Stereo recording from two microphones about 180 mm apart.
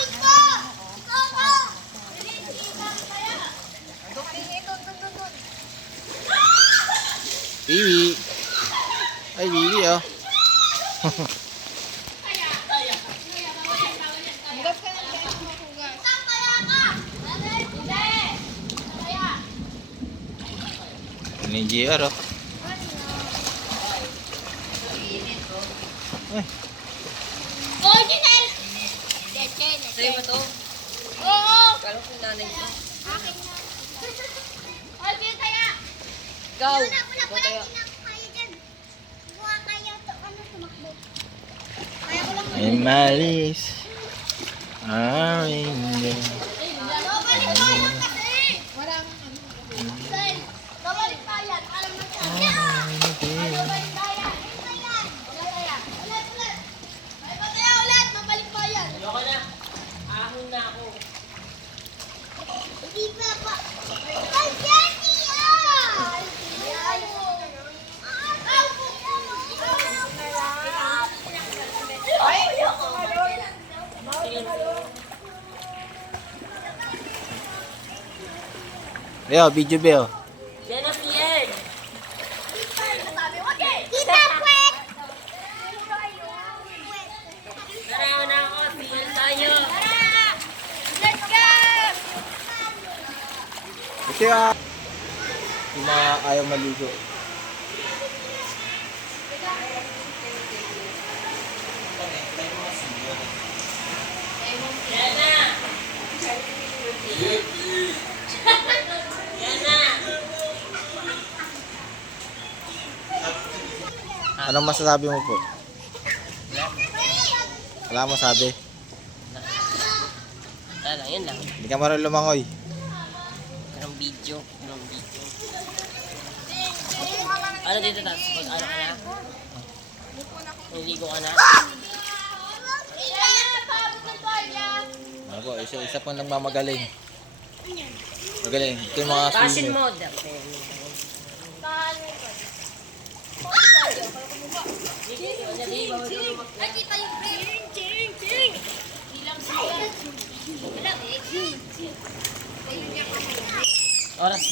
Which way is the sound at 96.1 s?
10° right (ahead or behind).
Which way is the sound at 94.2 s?
Centre (ahead or behind).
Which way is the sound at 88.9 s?
50° left (ahead or behind).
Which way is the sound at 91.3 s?
45° left (ahead or behind).